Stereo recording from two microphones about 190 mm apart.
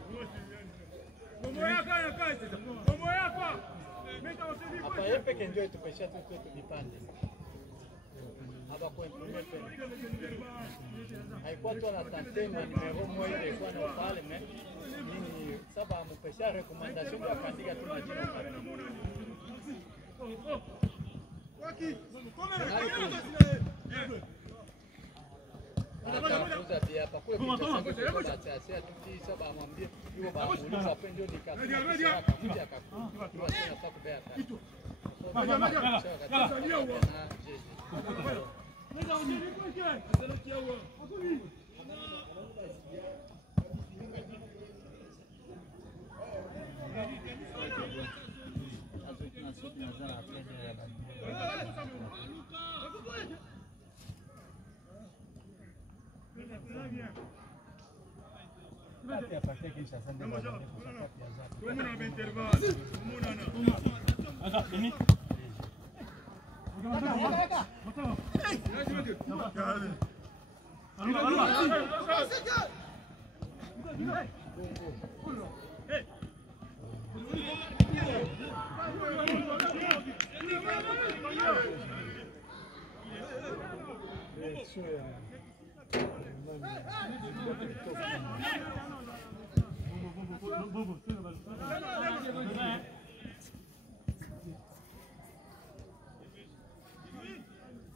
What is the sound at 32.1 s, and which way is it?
Speech, 45° left (ahead or behind).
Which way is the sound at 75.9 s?
10° right (ahead or behind).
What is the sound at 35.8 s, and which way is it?
Speech, 45° right (ahead or behind).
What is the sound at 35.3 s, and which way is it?
Speech, 25° right (ahead or behind).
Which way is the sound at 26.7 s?
55° left (ahead or behind).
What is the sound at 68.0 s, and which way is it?
Speech, 5° right (ahead or behind).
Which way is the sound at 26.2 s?
25° right (ahead or behind).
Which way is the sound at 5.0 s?
45° left (ahead or behind).